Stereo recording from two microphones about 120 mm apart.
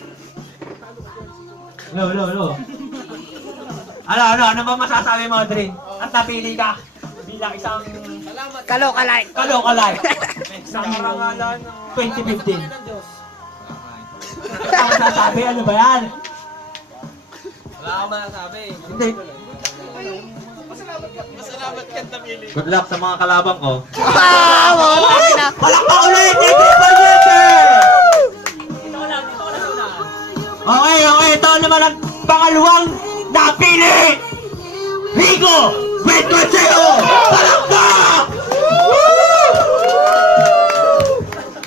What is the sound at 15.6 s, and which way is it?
A man's voice, 30° left (ahead or behind).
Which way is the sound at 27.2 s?
30° left (ahead or behind).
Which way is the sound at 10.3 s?
20° left (ahead or behind).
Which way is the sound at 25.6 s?
30° left (ahead or behind).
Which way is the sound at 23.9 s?
10° left (ahead or behind).